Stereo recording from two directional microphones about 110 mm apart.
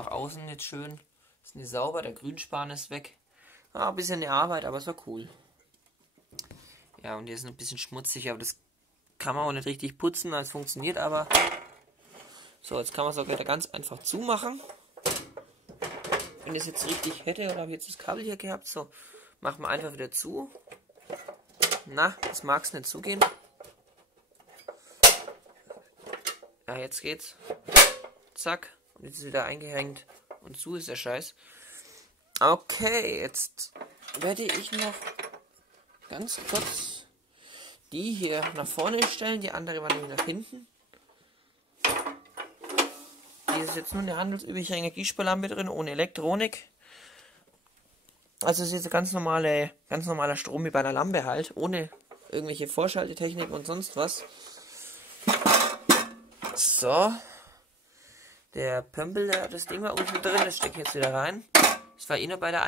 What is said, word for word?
Nach außen jetzt schön. Ist nicht sauber, der Grünspan ist weg. Ah, ein bisschen eine Arbeit, aber es war cool. Ja, und hier ist ein bisschen schmutzig, aber das kann man auch nicht richtig putzen, es funktioniert aber. So, jetzt kann man es auch wieder ganz einfach zumachen. Wenn ich es jetzt richtig hätte, oder habe ich jetzt das Kabel hier gehabt, so, machen wir einfach wieder zu. Na, das mag es nicht zugehen. Ja, jetzt geht's. Zack. Und jetzt ist wieder eingehängt. Und zu ist der Scheiß. Okay, jetzt werde ich noch ganz kurz die hier nach vorne stellen. Die andere war nämlich nach hinten. Hier ist jetzt nur eine handelsübliche Energiesparlampe drin, ohne Elektronik. Also es ist jetzt ein ganz, normale, ganz normaler Strom wie bei einer Lampe halt, ohne irgendwelche Vorschaltetechnik und sonst was. So. Der Pömpel, das Ding war unten drin, das stecke ich jetzt wieder rein. Das war eh noch bei der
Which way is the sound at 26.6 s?
10° right (ahead or behind).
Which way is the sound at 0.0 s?
15° left (ahead or behind).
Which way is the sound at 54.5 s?
30° right (ahead or behind).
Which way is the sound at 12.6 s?
70° right (ahead or behind).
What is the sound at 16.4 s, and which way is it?
Speech, 90° right.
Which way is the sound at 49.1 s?
10° right (ahead or behind).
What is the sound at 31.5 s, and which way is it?
Speech, 20° right (ahead or behind).